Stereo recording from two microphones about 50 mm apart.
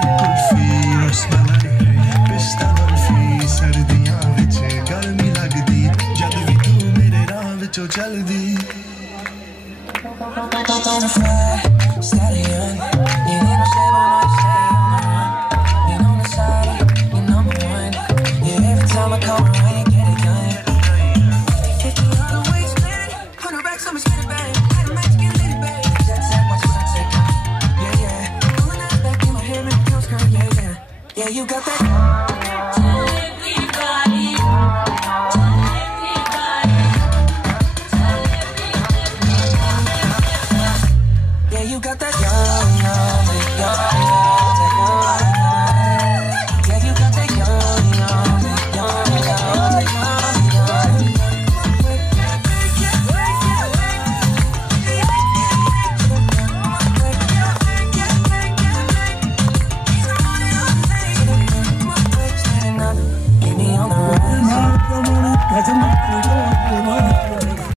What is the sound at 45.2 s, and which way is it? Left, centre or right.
Music, centre.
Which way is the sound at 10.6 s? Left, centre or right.
Centre.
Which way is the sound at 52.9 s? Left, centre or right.
Centre.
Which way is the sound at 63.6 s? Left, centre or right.
Centre.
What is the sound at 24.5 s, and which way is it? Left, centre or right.
Music, centre.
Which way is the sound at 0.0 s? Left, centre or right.
Centre.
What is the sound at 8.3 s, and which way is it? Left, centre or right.
Music, centre.